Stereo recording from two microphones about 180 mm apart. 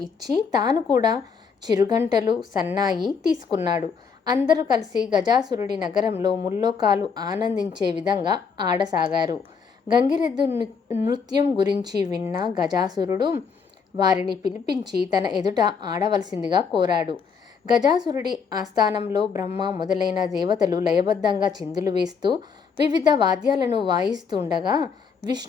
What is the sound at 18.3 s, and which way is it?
A woman's voice, 20° right (ahead or behind).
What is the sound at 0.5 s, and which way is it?
Speech, 20° right (ahead or behind).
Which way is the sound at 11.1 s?
20° right (ahead or behind).